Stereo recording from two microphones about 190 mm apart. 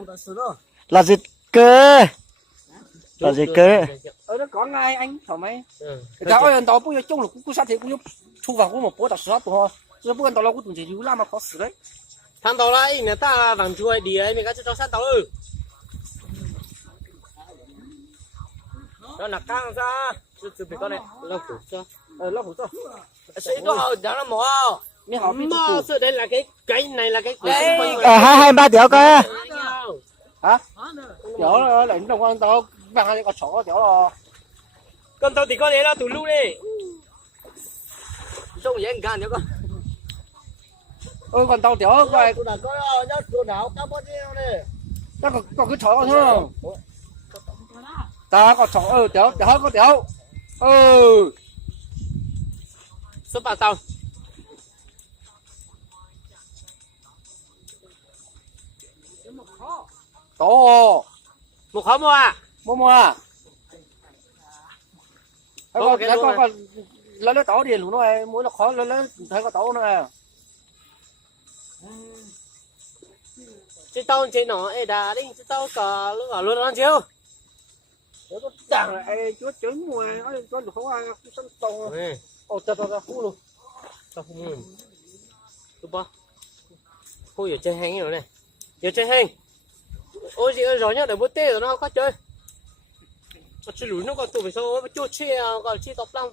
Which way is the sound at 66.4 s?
45° right (ahead or behind).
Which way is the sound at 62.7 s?
40° right (ahead or behind).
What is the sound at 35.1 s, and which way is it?
Speech, 10° left (ahead or behind).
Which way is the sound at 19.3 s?
10° left (ahead or behind).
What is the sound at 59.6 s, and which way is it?
Music, 10° right (ahead or behind).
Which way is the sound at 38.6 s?
Centre (ahead or behind).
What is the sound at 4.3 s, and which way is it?
Speech, 30° right (ahead or behind).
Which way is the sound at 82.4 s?
25° right (ahead or behind).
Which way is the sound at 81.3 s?
25° right (ahead or behind).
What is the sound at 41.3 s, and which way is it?
A man's voice, 45° right (ahead or behind).